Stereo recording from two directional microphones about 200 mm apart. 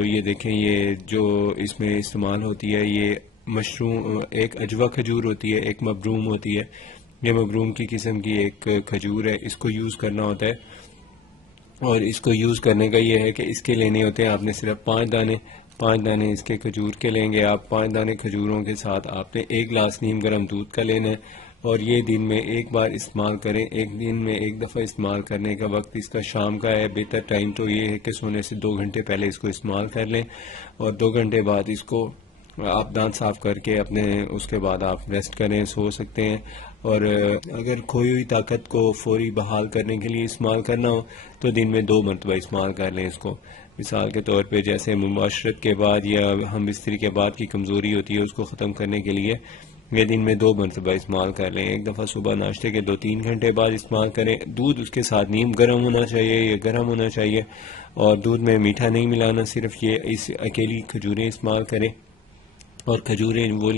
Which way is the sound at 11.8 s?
40° left (ahead or behind).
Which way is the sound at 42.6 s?
35° left (ahead or behind).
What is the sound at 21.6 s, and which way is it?
A man's voice, 35° left (ahead or behind).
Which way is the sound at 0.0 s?
35° left (ahead or behind).